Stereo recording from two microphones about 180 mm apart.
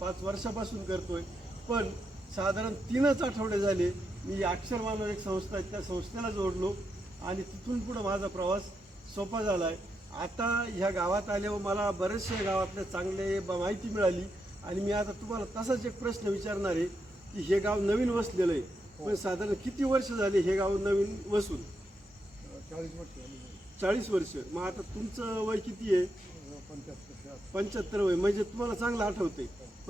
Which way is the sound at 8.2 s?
25° right (ahead or behind).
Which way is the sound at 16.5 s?
5° right (ahead or behind).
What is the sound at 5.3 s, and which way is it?
A man's voice, 25° right (ahead or behind).